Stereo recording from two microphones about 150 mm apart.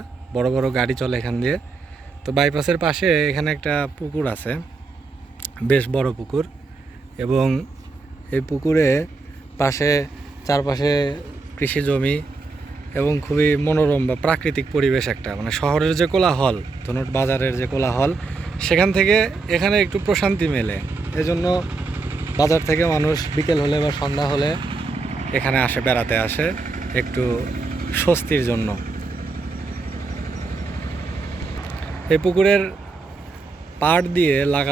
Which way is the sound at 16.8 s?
15° left (ahead or behind).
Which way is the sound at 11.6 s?
10° left (ahead or behind).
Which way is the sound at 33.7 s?
10° left (ahead or behind).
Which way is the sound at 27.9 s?
15° left (ahead or behind).